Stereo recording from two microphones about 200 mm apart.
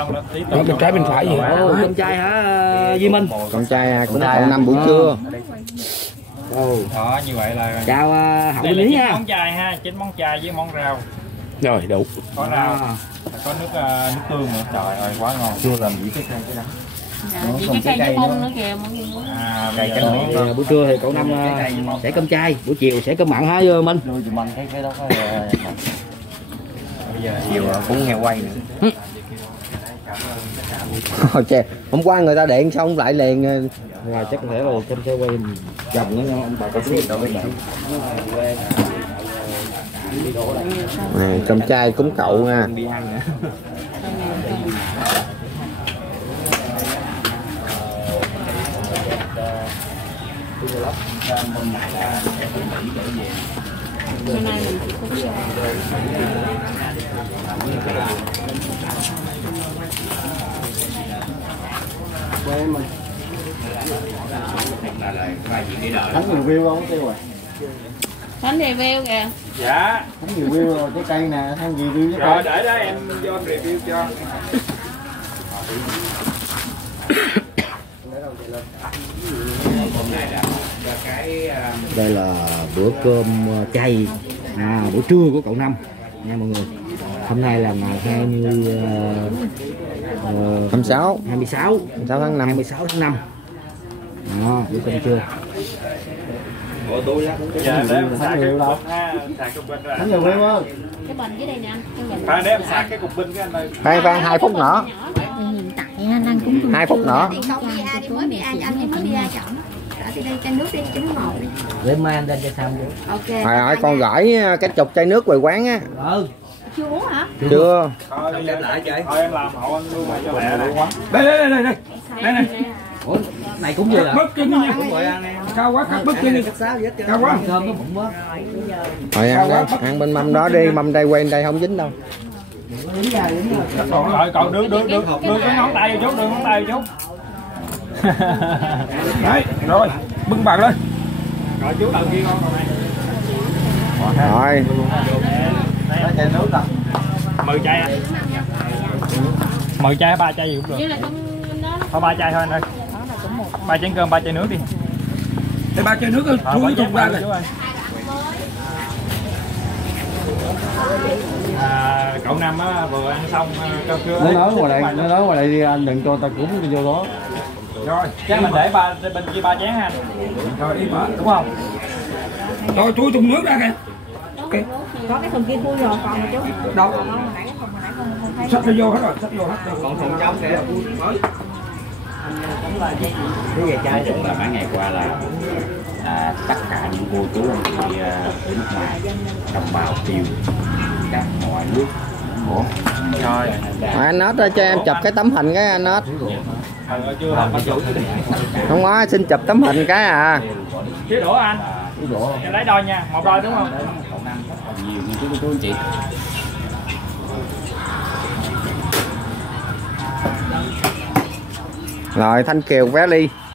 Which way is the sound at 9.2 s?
35° left (ahead or behind).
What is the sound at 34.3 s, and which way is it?
Speech, 40° left (ahead or behind).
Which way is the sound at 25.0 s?
30° left (ahead or behind).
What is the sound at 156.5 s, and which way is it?
Speech, 15° left (ahead or behind).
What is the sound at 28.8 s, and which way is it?
Speech, 45° left (ahead or behind).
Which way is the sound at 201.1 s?
45° right (ahead or behind).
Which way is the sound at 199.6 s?
5° right (ahead or behind).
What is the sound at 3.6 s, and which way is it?
Speech, 20° right (ahead or behind).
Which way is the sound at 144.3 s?
10° right (ahead or behind).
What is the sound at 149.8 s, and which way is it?
Speech, 30° right (ahead or behind).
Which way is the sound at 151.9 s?
15° right (ahead or behind).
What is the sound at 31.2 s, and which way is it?
Speech, 20° right (ahead or behind).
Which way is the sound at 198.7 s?
20° right (ahead or behind).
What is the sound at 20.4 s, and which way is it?
Speech, 40° left (ahead or behind).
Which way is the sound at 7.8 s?
50° left (ahead or behind).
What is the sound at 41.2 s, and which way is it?
Speech, 20° right (ahead or behind).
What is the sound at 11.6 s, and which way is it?
Speech, 45° left (ahead or behind).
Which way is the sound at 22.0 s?
50° left (ahead or behind).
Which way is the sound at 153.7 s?
5° left (ahead or behind).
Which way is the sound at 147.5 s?
40° right (ahead or behind).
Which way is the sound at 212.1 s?
10° right (ahead or behind).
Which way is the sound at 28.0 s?
10° right (ahead or behind).